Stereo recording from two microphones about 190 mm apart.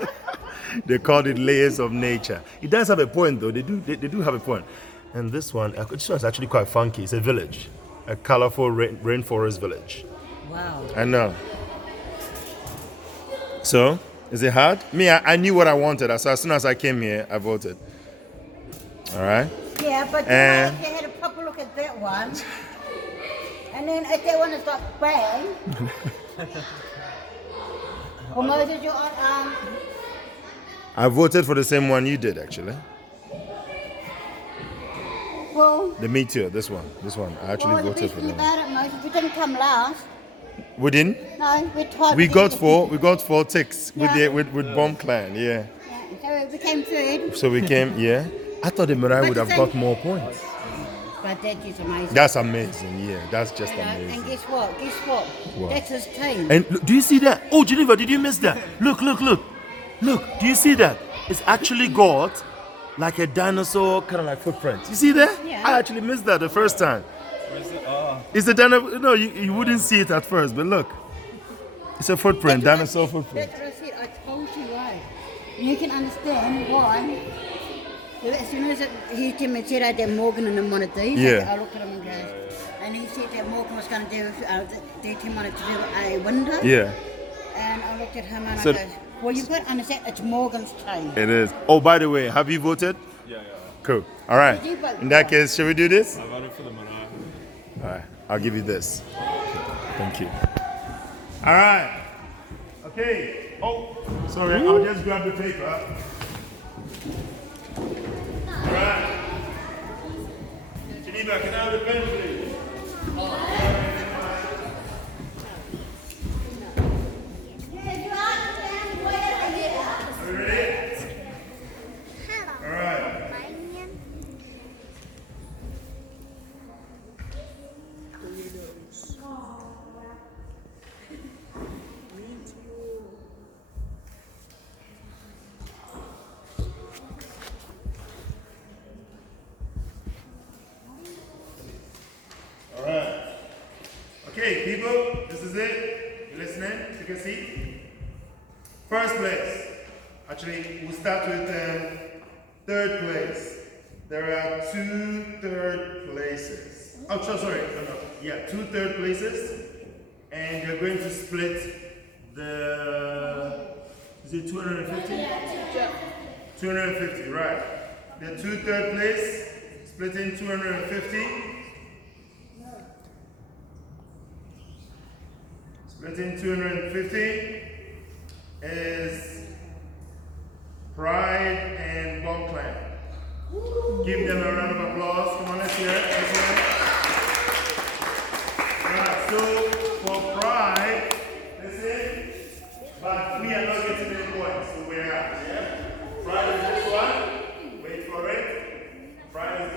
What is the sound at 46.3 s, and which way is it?
A woman's voice, 55° left (ahead or behind).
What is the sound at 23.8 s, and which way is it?
A woman's voice, 10° left (ahead or behind).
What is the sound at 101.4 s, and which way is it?
A man's voice, 90° left.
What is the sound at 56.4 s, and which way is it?
Speech, 10° left (ahead or behind).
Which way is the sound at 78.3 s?
65° left (ahead or behind).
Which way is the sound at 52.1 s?
Centre (ahead or behind).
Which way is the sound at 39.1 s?
25° left (ahead or behind).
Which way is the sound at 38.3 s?
65° left (ahead or behind).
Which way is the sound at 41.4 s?
30° left (ahead or behind).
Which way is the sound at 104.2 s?
20° right (ahead or behind).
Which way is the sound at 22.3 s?
Centre (ahead or behind).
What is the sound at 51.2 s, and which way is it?
A woman's voice, 65° left (ahead or behind).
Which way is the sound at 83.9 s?
65° left (ahead or behind).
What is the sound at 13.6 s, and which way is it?
A man's voice, centre (ahead or behind).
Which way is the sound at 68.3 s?
Centre (ahead or behind).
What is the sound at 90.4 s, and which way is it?
Speech, 15° left (ahead or behind).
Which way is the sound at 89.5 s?
40° left (ahead or behind).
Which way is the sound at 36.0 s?
Centre (ahead or behind).